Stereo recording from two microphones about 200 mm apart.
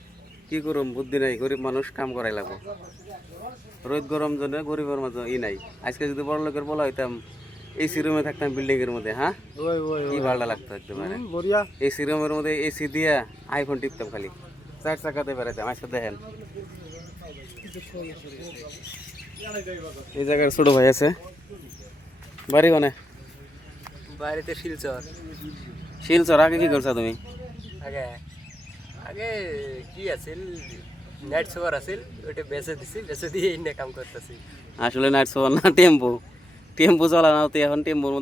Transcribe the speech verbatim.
কি করুম বুদ্ধি নাই, গরিব মানুষ কাম করাই লাগবো। রোদ গরম জন্য গরিবের মাঝে ই নাই। আজকে যদি বড় লোকের বলা হইতাম এসি রুমে থাকতাম বিল্ডিং এর মধ্যে, হ্যাঁ কি ভালো লাগতো একদম। এসি রুমের মধ্যে এসি দিয়া আইফোন টিপতাম, খালি চার চাকাতে বেড়াইতাম। আজকে দেখেন এই জায়গার ছোট ভাই আছে, বাড়ি মানে বাড়িতে শিলচর। শিলচর আগে কি করছো তুমি? আগে আগে কি আছিল, নাইট সুপার আছিল, ওইটা বেচে দিছি, বেচে দিয়ে ইন্ডিয়া কাম করতেছি। আসলে নাইট সুপার না, টেম্পো টেম্পো চালানো, এখন টেম্পোর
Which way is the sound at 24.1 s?
Centre (ahead or behind).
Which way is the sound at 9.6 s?
25° left (ahead or behind).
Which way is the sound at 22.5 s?
10° left (ahead or behind).